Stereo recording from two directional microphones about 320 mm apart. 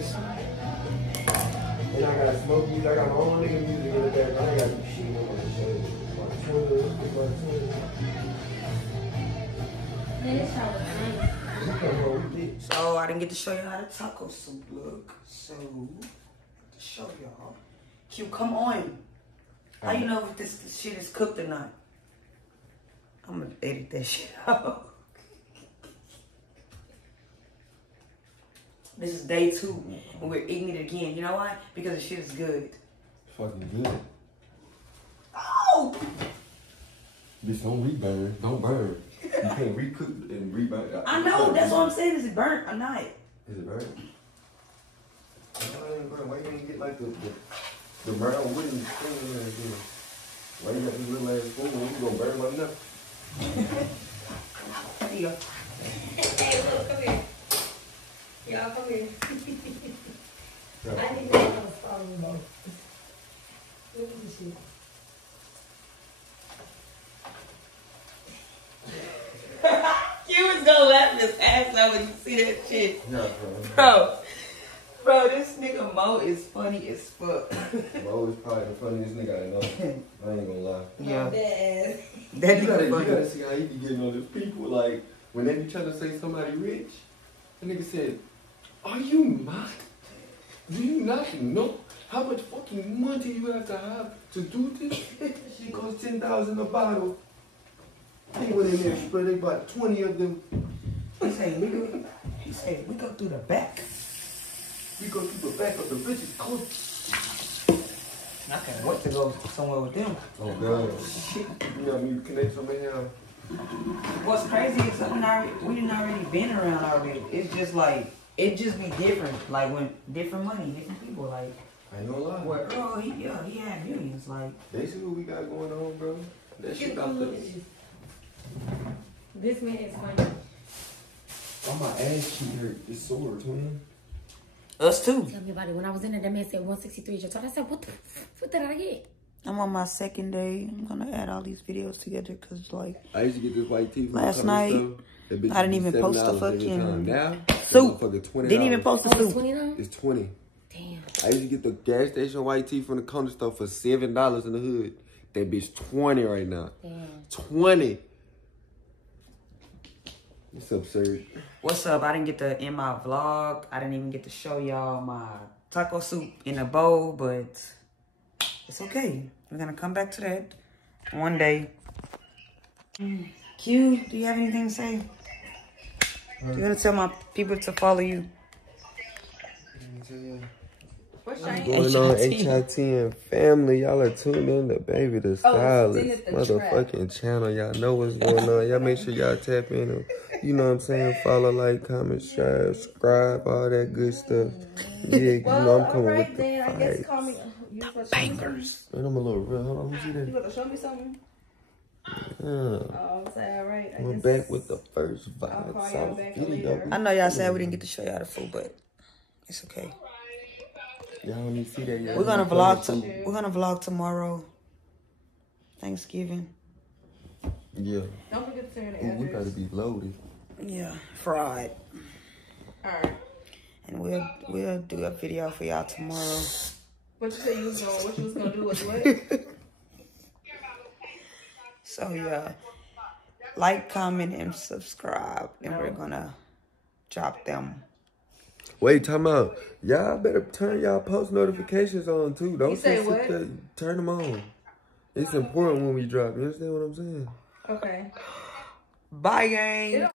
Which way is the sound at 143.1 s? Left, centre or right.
Left.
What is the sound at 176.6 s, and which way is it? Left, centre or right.
Speech, centre.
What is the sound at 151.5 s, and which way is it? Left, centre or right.
Speech, left.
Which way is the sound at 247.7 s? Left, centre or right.
Centre.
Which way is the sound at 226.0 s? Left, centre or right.
Centre.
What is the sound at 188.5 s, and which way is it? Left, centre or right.
Speech, centre.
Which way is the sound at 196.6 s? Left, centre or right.
Centre.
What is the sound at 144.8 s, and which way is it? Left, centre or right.
Speech, left.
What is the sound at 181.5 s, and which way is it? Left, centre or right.
Speech, centre.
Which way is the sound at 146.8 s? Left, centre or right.
Left.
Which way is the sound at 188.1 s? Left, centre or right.
Centre.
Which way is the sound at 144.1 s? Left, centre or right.
Centre.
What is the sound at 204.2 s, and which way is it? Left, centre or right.
Speech, centre.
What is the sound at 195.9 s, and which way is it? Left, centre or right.
Speech, left.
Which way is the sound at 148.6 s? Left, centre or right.
Centre.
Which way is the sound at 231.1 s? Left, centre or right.
Centre.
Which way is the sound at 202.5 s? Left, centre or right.
Centre.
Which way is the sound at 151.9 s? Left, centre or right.
Centre.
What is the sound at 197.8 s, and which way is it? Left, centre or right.
Speech, centre.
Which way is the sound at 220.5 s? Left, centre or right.
Centre.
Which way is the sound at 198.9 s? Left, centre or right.
Centre.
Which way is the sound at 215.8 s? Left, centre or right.
Centre.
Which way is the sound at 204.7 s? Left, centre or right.
Centre.